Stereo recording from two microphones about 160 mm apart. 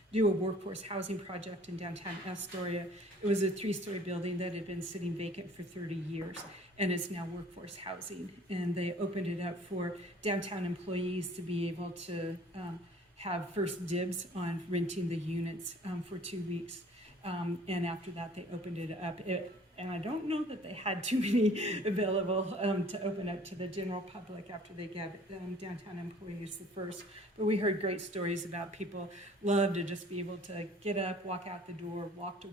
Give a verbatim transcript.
do a workforce housing project in downtown Astoria. It was a three-story building that had been sitting vacant for thirty years, and it's now workforce housing. And they opened it up for downtown employees to be able to um, have first dibs on renting the units um, for two weeks. Um, and after that, they opened it up. It, and I don't know that they had too many available um, to open up to the general public after they gave um, downtown employees the first. But we heard great stories about people love to just be able to get up, walk out the door, walk to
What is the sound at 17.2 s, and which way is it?
Speech, 40° right (ahead or behind).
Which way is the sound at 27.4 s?
40° right (ahead or behind).